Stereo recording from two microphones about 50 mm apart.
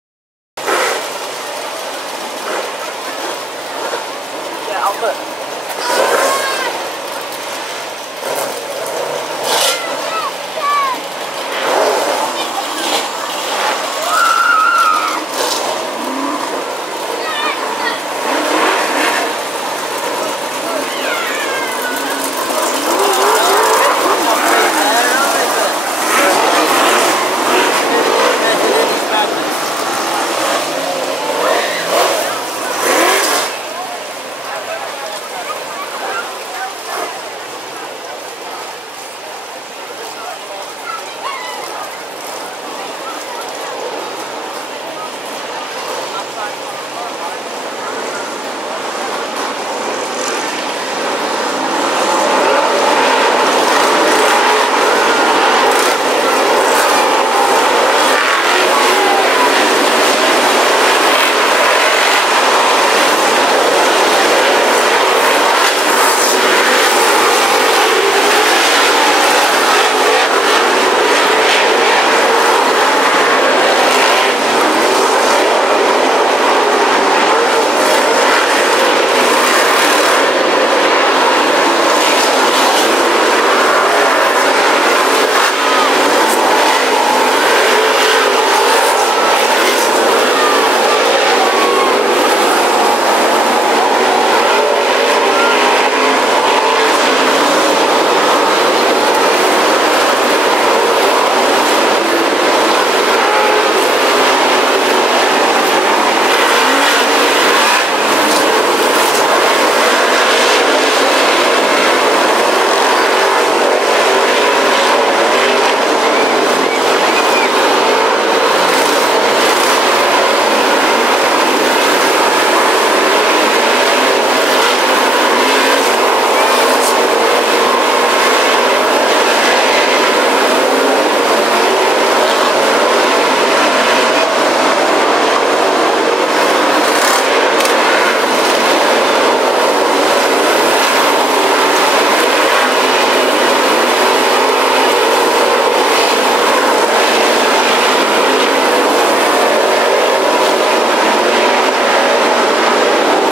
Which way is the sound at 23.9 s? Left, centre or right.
Centre.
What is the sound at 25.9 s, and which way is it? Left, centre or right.
Vehicle, centre.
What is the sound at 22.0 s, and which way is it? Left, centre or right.
Vehicle, centre.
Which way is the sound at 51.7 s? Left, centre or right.
Right.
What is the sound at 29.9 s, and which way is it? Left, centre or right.
Vehicle, centre.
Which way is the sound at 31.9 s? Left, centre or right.
Right.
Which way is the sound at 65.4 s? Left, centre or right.
Centre.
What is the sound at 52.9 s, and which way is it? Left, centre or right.
Train, centre.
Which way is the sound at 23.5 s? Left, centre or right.
Centre.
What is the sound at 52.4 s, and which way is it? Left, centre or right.
Vehicle, centre.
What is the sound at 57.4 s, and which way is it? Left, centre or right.
Vehicle, centre.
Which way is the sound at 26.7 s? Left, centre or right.
Centre.